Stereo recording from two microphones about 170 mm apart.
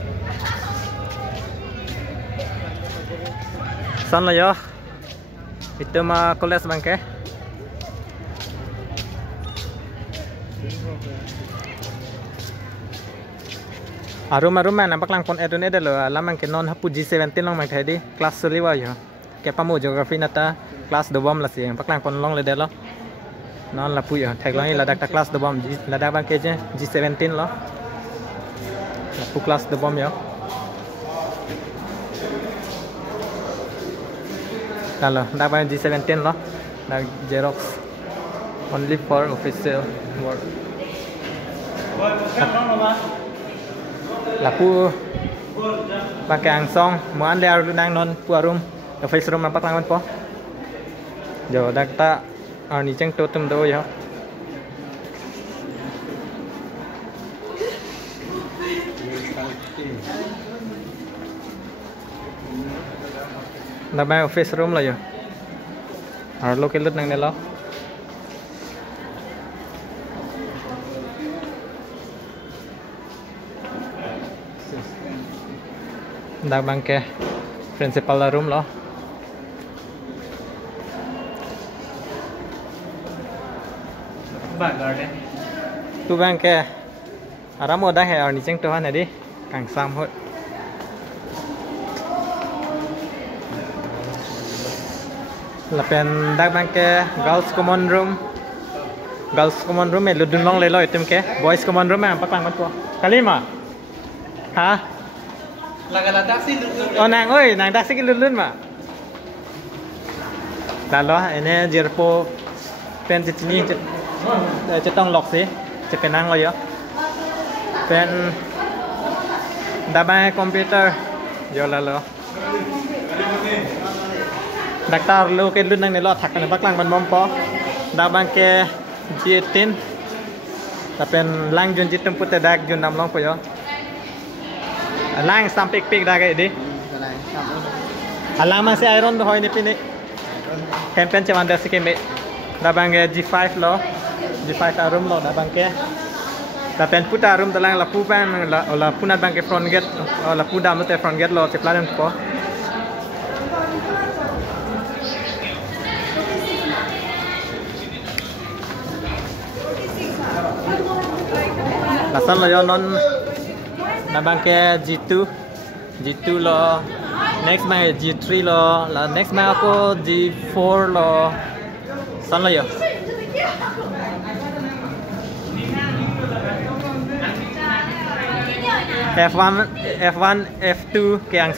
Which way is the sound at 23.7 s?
15° right (ahead or behind).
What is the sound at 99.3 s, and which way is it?
Speech, 5° right (ahead or behind).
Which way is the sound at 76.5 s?
5° left (ahead or behind).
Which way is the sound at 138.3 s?
30° right (ahead or behind).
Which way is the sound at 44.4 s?
15° right (ahead or behind).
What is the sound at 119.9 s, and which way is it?
A man's voice, 15° right (ahead or behind).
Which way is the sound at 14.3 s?
20° right (ahead or behind).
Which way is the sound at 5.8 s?
10° right (ahead or behind).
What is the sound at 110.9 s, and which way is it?
Speech, 10° right (ahead or behind).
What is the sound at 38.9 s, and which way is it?
A man's voice, 10° right (ahead or behind).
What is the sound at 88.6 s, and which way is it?
Speech, centre (ahead or behind).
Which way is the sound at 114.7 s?
30° right (ahead or behind).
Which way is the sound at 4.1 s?
15° right (ahead or behind).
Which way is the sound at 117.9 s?
20° right (ahead or behind).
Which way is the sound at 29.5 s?
15° right (ahead or behind).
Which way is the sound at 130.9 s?
20° right (ahead or behind).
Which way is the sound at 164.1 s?
35° right (ahead or behind).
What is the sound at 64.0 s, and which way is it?
Speech, 5° right (ahead or behind).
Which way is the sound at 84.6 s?
5° right (ahead or behind).